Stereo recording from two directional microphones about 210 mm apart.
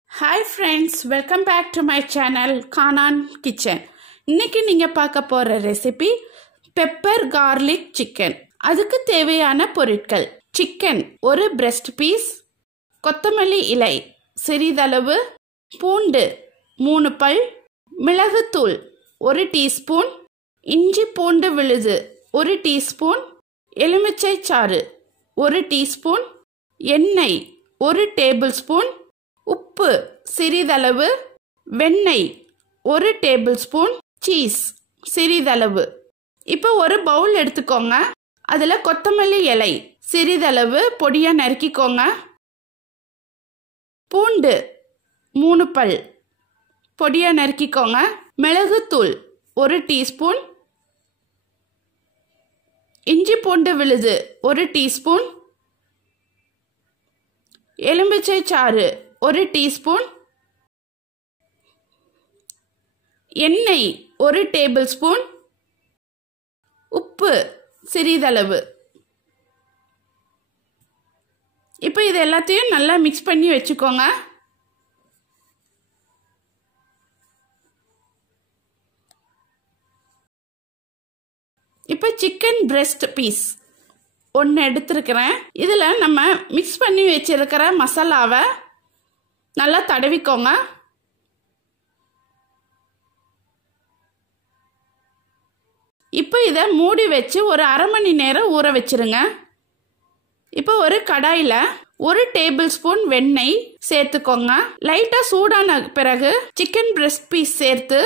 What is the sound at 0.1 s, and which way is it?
A woman's voice, 35° right (ahead or behind).